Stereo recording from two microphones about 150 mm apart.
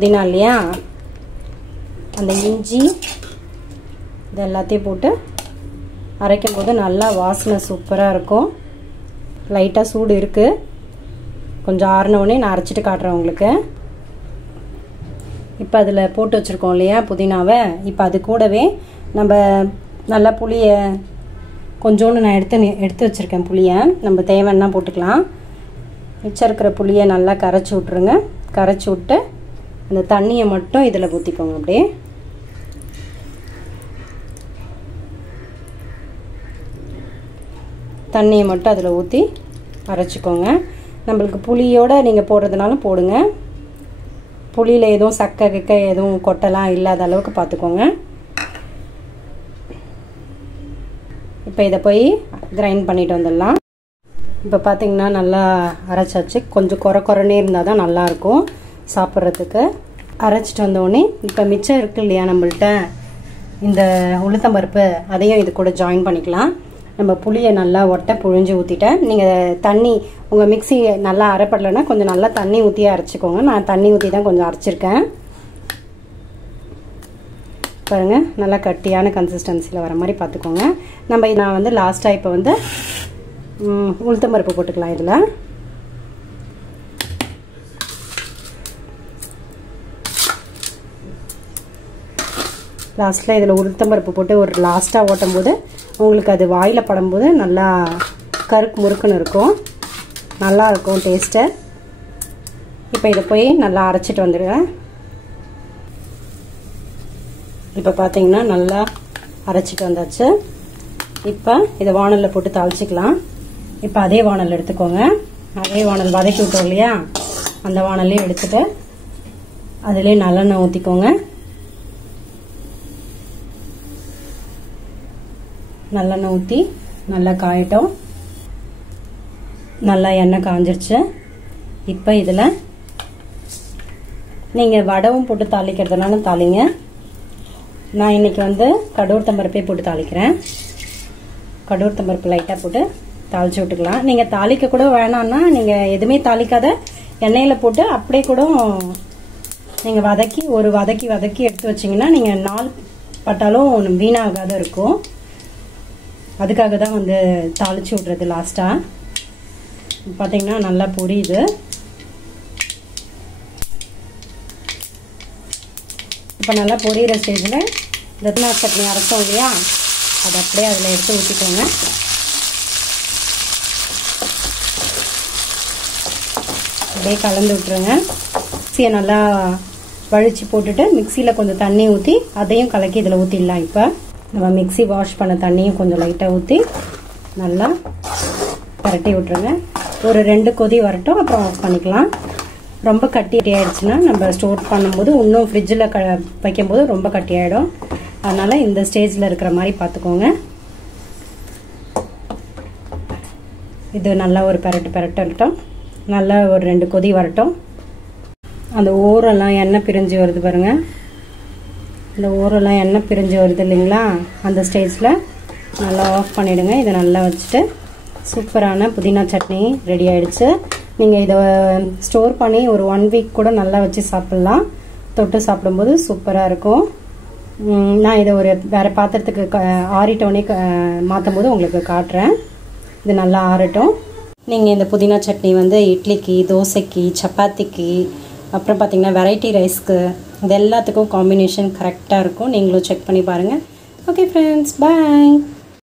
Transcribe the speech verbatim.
இதனாலயா அந்த இஞ்சி இதெல்லாத்தையும் போட்டு அரைக்கும்போது நல்லா வாசனை சூப்பரா இருக்கும். லைட்டா சூடு இருக்கு. கொஞ்சம் ஆறன உடனே நான் அரைச்சிட்டு காட்றேன் உங்களுக்கு. இப்போ அதுல போட்டு வச்சிருக்கோம் இல்லையா புதினாவை. இப்போ அது கூடவே நம்ம நல்ல புளிய கொஞ்சோண்டு நான் எடுத்து எடுத்து வச்சிருக்கேன் புளியை. நம்ம தேவைன்னா போட்டுக்கலாம். மிச்சம் இருக்கிற புளியை நல்லா கரைச்சி விட்டுருங்க. கரைச்சி விட்டு அந்த தண்ணியை மட்டும் இதில் ஊற்றிக்கோங்க. அப்படியே தண்ணியை மட்டும் அதில் ஊற்றி அரைச்சிக்கோங்க. நம்மளுக்கு புளியோடு நீங்கள் போடுறதுனாலும் போடுங்க. புளியில் எதுவும் சக்கை கிக்க எதுவும் கொட்டலாம் இல்லாத அளவுக்கு பார்த்துக்கோங்க. இப்போ இதை போய் கிரைண்ட் பண்ணிட்டு வந்துடலாம். இப்போ பார்த்தீங்கன்னா நல்லா அரைச்சாச்சு. கொஞ்சம் குறை குறைனே இருந்தால் தான் நல்லாயிருக்கும் சாப்பிட்றதுக்கு. அரைச்சிட்டு வந்தோடனே இப்போ மிச்சம் இருக்குது இல்லையா நம்மள்கிட்ட இந்த உளுத்தம்பருப்பு, அதையும் இது கூட ஜாயின் பண்ணிக்கலாம். நம்ம புளியை நல்லா ஒட்டை புழிஞ்சு ஊற்றிட்டேன். நீங்கள் தண்ணி உங்கள் மிக்ஸி நல்லா அரைப்படலைன்னா கொஞ்சம் நல்லா தண்ணி ஊற்றி அரைச்சிக்கோங்க. நான் தண்ணி ஊற்றி தான் கொஞ்சம் அரைச்சிருக்கேன். பாருங்கள் நல்லா கட்டியான கன்சிஸ்டன்சியில் வர மாதிரி பார்த்துக்கோங்க. நம்ம நான் வந்து லாஸ்ட்டாக இப்போ வந்து உளுத்தம்பருப்பு போட்டுக்கலாம். இதில் லாஸ்ட்டில் இதில் உளுத்தம்பருப்பு போட்டு ஒரு லாஸ்ட்டாக ஓட்டும் போது உங்களுக்கு அது வாயில் படும்போது நல்லா கருக்கு முறுக்குன்னு இருக்கும். நல்லாயிருக்கும் டேஸ்ட்டு. இப்போ இதை போய் நல்லா அரைச்சிட்டு வந்துடுவேன். இப்போ பார்த்தீங்கன்னா நல்லா அரைச்சிட்டு வந்தாச்சு. இப்போ இதை வானலில் போட்டு தாளிச்சிக்கலாம். இப்போ அதே வானல் எடுத்துக்கோங்க. அதே வானல் வதக்கி விட்டோம் இல்லையா, அந்த வானல்லையும் எடுத்துட்டு அதிலே நல்லெண்ணெய் ஊற்றிக்கோங்க. நல்லெண்ணெய் ஊற்றி நல்லா காயட்டும். நல்லா எண்ணெய் காஞ்சிருச்சு. இப்போ இதில் நீங்கள் வடவும் போட்டு தாளிக்கிறதுனாலும் தாளிங்க. நான் இன்னைக்கு வந்து கடூர்த்தம்பருப்பே போட்டு தாளிக்கிறேன். கடூர்த்தம்பருப்பு லைட்டாக போட்டு தாளிச்சு விட்டுக்கலாம். நீங்கள் தாளிக்க கூட வேணான்னா நீங்கள் எதுவுமே தாளிக்காத எண்ணெயில் போட்டு அப்படியே கூட நீங்கள் வதக்கி ஒரு வதக்கி வதக்கி எடுத்து வச்சிங்கன்னா நீங்கள் நாள் பட்டாலும் வீணாகாத இருக்கும். அதுக்காக தான் வந்து தாளிச்சு விட்றது லாஸ்ட்டாக. பார்த்தீங்கன்னா நல்லா பொரியுது. இப்போ நல்லா பொரியிற ஸ்டேஜில் தட்னா சட்னி அரைச்சோம் இல்லையா, அதை அப்படியே அதில் எடுத்து ஊற்றிக்கோங்க. அப்படியே கலந்து விட்டுருங்க. மிக்சியை நல்லா வழிச்சு போட்டுட்டு மிக்சியில் கொஞ்சம் தண்ணி ஊற்றி அதையும் கலக்கி இதில் ஊற்றிடலாம். இப்போ நம்ம மிக்ஸி வாஷ் பண்ண தண்ணியும் கொஞ்சம் லைட்டாக ஊற்றி நல்லா பரட்டி விட்டுருங்க. ஒரு ரெண்டு கொதி வரட்டும், அப்புறம் ஆஃப் பண்ணிக்கலாம். ரொம்ப கட்டி ஆயிடுச்சுன்னா நம்ம ஸ்டோர் பண்ணும்போது இன்னும் ஃப்ரிட்ஜில் க வைக்கும்போது ரொம்ப கட்டி ஆகிடும். அதனால் இந்த ஸ்டேஜில் இருக்கிற மாதிரி பார்த்துக்கோங்க. இது நல்லா ஒரு பரட்டு பரட்டட்டும். நல்லா ஒரு ரெண்டு கொதி வரட்டும். அந்த ஓரெல்லாம் எண்ணெய் பிரிஞ்சு வருது பாருங்கள். இந்த ஓரெல்லாம் எண்ணெய் பிரிஞ்சு வருது இல்லைங்களா, அந்த ஸ்டேஜில் நல்லா ஆஃப் பண்ணிவிடுங்க. இதை நல்லா வச்சுட்டு சூப்பரான புதினா சட்னி ரெடி ஆகிடுச்சு. நீங்கள் இதை ஸ்டோர் பண்ணி ஒரு ஒன் வீக் கூட நல்லா வச்சு சாப்பிட்லாம். தொட்டு சாப்பிடும்போது சூப்பராக இருக்கும். நான் இதை ஒரு வேறு பாத்திரத்துக்கு ஆறிட்டோடனே மாற்றும் போது உங்களுக்கு காட்டுறேன். இது நல்லா ஆறட்டும். நீங்கள் இந்த புதினா சட்னி வந்து இட்லிக்கு, தோசைக்கு, சப்பாத்திக்கு, அப்புறம் பார்த்திங்கன்னா வெரைட்டி ரைஸ்க்கு, இது எல்லாத்துக்கும் காம்பினேஷன் கரெக்டாக இருக்கும். நீங்களும் செக் பண்ணி பாருங்கள். ஓகே ஃப்ரெண்ட்ஸ், பாய்.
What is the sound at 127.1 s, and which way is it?
A woman's voice, 30° right (ahead or behind).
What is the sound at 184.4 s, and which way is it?
A woman's voice, 15° right (ahead or behind).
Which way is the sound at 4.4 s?
15° right (ahead or behind).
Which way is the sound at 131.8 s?
5° right (ahead or behind).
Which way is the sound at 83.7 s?
15° right (ahead or behind).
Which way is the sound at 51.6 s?
Centre (ahead or behind).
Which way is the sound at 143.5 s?
Centre (ahead or behind).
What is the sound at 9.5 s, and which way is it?
Speech, 5° right (ahead or behind).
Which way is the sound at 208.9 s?
10° right (ahead or behind).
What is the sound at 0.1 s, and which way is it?
Speech, 10° right (ahead or behind).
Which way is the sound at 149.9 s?
10° right (ahead or behind).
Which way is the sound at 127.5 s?
15° right (ahead or behind).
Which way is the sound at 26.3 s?
5° right (ahead or behind).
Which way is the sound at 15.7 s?
10° right (ahead or behind).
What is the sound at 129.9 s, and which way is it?
Speech, 5° right (ahead or behind).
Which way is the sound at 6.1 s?
5° right (ahead or behind).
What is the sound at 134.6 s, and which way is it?
A woman's voice, centre (ahead or behind).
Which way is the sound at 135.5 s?
5° left (ahead or behind).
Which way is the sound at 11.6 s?
5° right (ahead or behind).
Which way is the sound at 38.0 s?
5° right (ahead or behind).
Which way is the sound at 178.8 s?
Centre (ahead or behind).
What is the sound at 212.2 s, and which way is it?
Speech, 10° right (ahead or behind).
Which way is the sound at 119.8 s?
15° right (ahead or behind).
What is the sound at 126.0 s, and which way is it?
Speech, 15° right (ahead or behind).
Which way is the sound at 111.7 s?
Centre (ahead or behind).